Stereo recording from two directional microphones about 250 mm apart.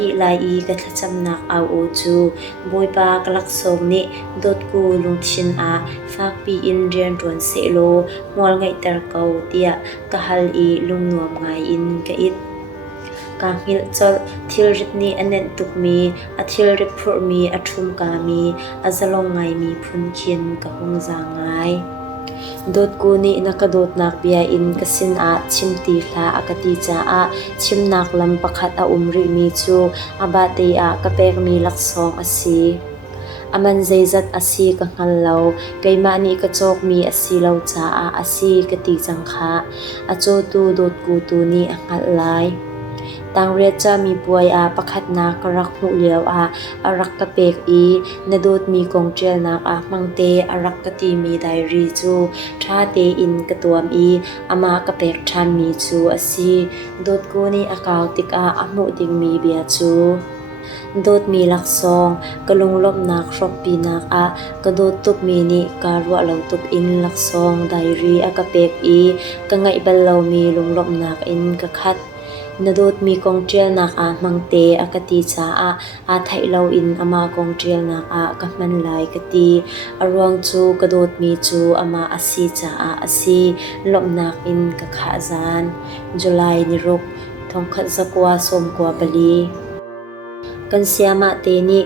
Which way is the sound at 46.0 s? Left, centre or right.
Centre.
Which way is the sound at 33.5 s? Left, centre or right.
Centre.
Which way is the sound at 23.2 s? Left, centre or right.
Centre.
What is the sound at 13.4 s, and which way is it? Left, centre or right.
Speech, right.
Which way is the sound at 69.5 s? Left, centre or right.
Centre.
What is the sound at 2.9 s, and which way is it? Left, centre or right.
Speech, right.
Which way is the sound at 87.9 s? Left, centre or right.
Right.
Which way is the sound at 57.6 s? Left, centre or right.
Centre.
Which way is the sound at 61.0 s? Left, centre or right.
Centre.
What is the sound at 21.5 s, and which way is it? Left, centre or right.
Speech, right.